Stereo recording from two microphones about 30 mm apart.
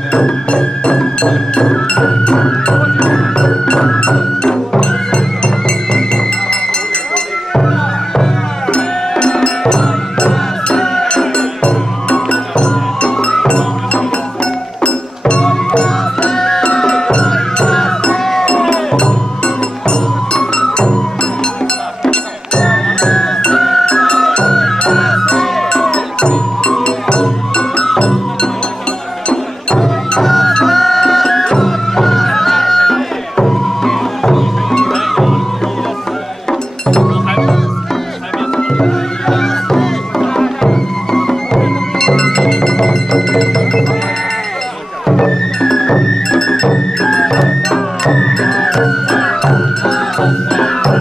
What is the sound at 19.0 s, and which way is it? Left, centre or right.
Music, left.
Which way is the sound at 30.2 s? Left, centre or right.
Centre.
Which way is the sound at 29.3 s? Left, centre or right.
Left.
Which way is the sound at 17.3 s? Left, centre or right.
Centre.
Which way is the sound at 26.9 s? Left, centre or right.
Left.